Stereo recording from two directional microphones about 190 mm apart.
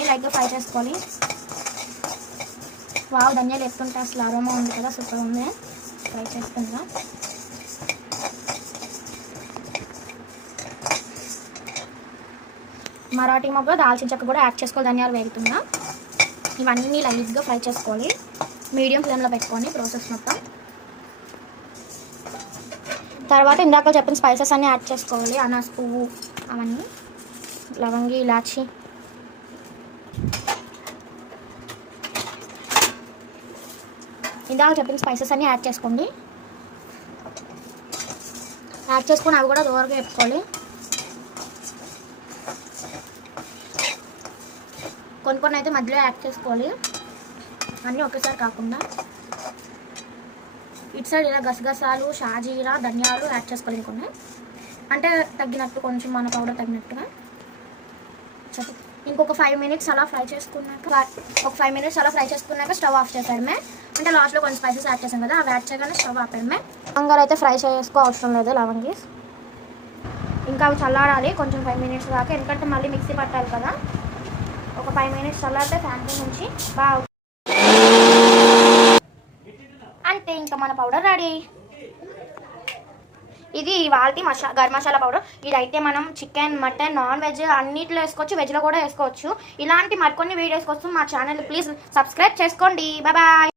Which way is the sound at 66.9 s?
20° right (ahead or behind).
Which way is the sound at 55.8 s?
45° right (ahead or behind).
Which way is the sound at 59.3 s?
55° right (ahead or behind).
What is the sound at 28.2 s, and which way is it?
Speech, 55° right (ahead or behind).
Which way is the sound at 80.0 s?
10° right (ahead or behind).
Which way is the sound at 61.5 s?
45° right (ahead or behind).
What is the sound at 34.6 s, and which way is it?
Speech, 40° right (ahead or behind).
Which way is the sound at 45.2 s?
55° right (ahead or behind).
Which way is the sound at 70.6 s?
5° left (ahead or behind).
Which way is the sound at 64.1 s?
60° right (ahead or behind).